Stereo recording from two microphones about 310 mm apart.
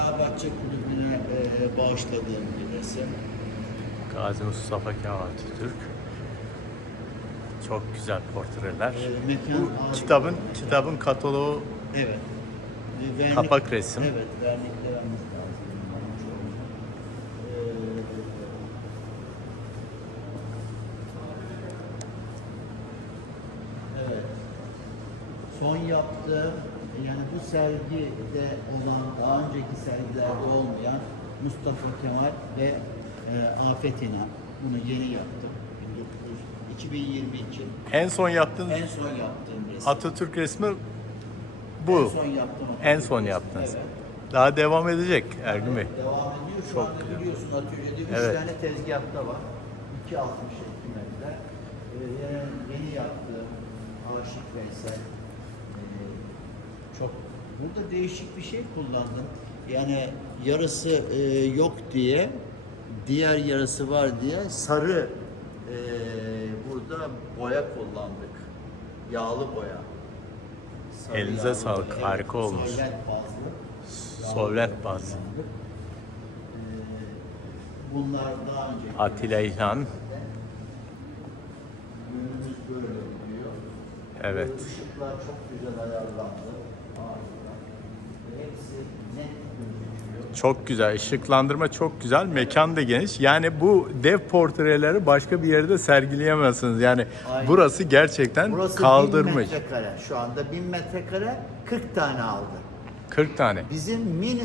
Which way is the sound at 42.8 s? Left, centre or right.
Centre.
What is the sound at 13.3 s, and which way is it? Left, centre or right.
A man's voice, centre.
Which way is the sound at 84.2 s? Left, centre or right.
Centre.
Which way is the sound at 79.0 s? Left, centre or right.
Centre.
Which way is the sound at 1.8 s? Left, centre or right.
Left.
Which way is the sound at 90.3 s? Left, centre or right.
Centre.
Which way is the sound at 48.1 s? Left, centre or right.
Centre.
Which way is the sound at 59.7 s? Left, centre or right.
Left.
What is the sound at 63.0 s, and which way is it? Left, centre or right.
A man's voice, centre.